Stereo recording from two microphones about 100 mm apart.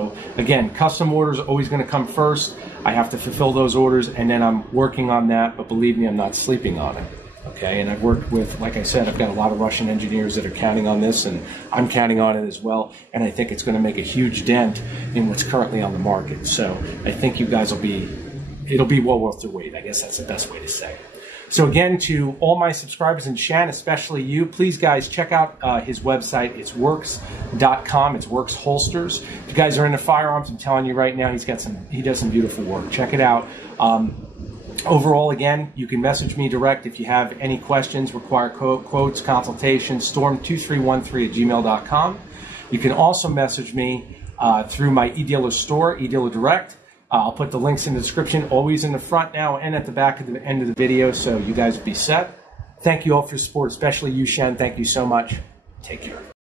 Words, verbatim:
Again, custom orders are always going to come first. I have to fulfill those orders, and then I'm working on that, but believe me, I'm not sleeping on it. Okay, and I've worked with, like I said, I've got a lot of Russian engineers that are counting on this, and I'm counting on it as well, and I think it's going to make a huge dent in what's currently on the market. So I think you guys will be, it'll be well worth the wait. I guess that's the best way to say it. So again, to all my subscribers, and Shan, especially you, please guys check out uh, his website. It's works dot com. It's Works Holsters. If you guys are into firearms, I'm telling you right now, he's got some, he does some beautiful work. Check it out. Um, Overall, again, you can message me direct if you have any questions, require quotes, consultations, storm two three one three at gmail dot com. You can also message me uh, through my eDealer store, eDealer Direct. Uh, I'll put the links in the description, always in the front now and at the back of the end of the video, so you guys will be set. Thank you all for your support, especially you, Shen. Thank you so much. Take care.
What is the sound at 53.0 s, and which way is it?
Speech, 45° right (ahead or behind).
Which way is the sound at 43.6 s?
30° right (ahead or behind).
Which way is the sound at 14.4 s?
20° right (ahead or behind).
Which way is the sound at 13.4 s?
30° right (ahead or behind).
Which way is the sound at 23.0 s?
40° right (ahead or behind).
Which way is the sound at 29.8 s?
40° right (ahead or behind).